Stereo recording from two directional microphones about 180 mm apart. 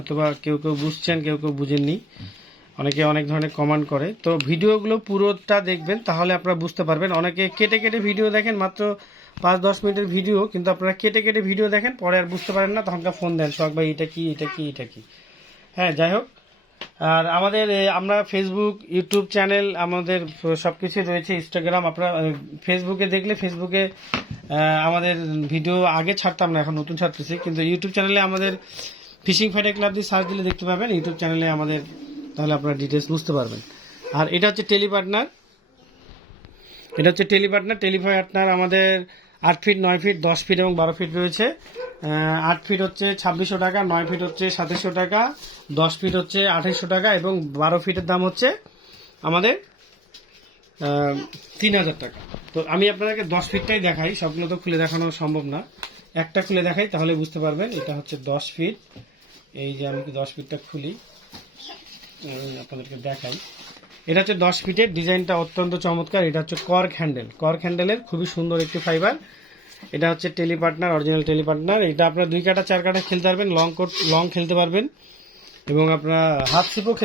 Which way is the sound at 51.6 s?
50° right (ahead or behind).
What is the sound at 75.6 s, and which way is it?
Speech, 70° right (ahead or behind).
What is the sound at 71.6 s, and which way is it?
Speech, 45° right (ahead or behind).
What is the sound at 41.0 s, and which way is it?
Speech, 15° right (ahead or behind).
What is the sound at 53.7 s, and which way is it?
Speech, 50° right (ahead or behind).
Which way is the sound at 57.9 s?
70° right (ahead or behind).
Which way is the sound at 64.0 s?
70° right (ahead or behind).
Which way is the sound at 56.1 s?
75° right (ahead or behind).